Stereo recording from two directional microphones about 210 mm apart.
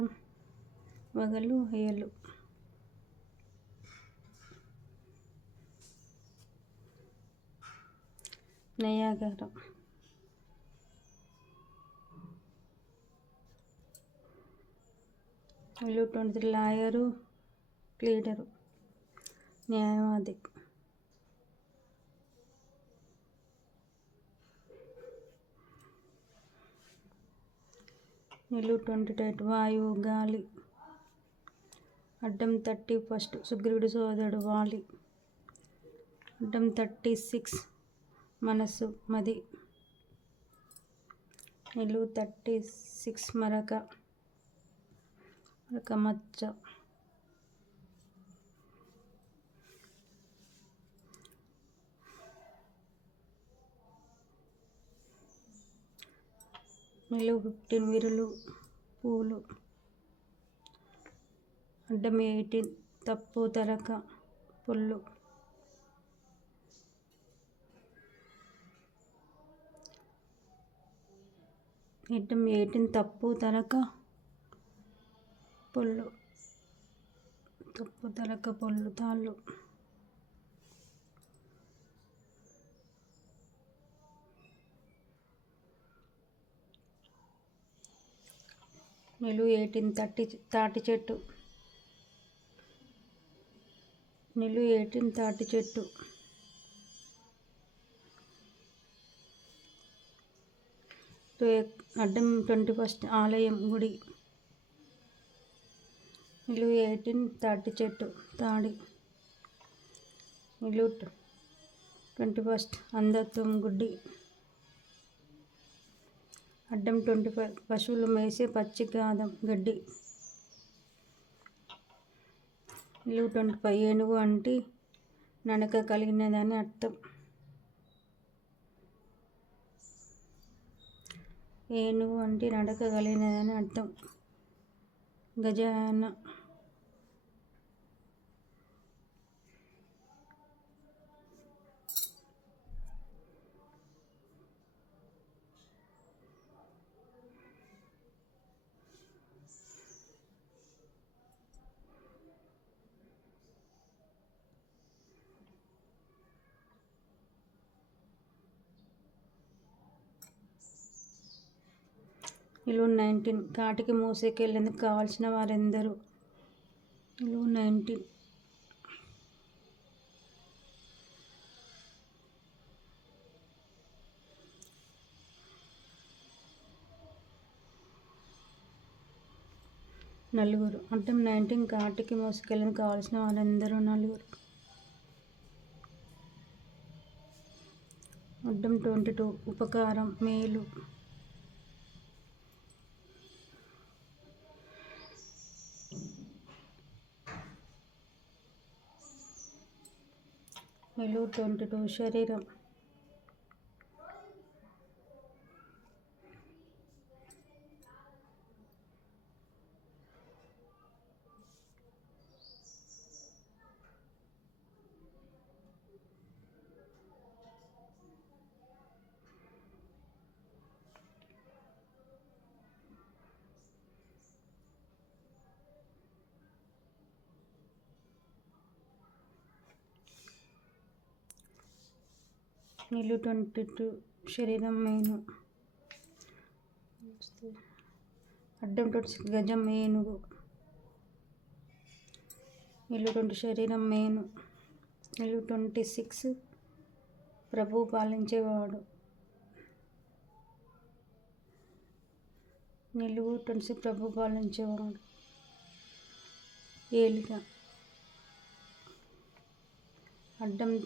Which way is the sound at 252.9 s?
30° right (ahead or behind).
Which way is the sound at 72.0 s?
30° right (ahead or behind).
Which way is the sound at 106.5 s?
25° right (ahead or behind).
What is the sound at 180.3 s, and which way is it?
Speech, 35° right (ahead or behind).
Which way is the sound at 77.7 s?
30° right (ahead or behind).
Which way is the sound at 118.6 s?
35° right (ahead or behind).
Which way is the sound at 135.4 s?
25° right (ahead or behind).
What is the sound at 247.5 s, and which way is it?
Speech, 30° right (ahead or behind).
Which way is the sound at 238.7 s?
30° right (ahead or behind).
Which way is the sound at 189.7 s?
30° right (ahead or behind).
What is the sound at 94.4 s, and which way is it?
Speech, 30° right (ahead or behind).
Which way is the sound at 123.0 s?
30° right (ahead or behind).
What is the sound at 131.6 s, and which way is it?
Speech, 30° right (ahead or behind).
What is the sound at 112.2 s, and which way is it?
Speech, 30° right (ahead or behind).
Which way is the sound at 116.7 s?
35° right (ahead or behind).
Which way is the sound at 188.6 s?
35° right (ahead or behind).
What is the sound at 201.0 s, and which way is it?
Speech, 25° right (ahead or behind).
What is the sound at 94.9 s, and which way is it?
Speech, 30° right (ahead or behind).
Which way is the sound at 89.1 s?
25° right (ahead or behind).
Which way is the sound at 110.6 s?
30° right (ahead or behind).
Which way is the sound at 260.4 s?
30° right (ahead or behind).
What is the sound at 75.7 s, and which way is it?
Speech, 35° right (ahead or behind).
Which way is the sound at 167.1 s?
25° right (ahead or behind).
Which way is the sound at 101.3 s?
30° right (ahead or behind).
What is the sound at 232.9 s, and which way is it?
Speech, 30° right (ahead or behind).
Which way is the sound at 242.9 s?
30° right (ahead or behind).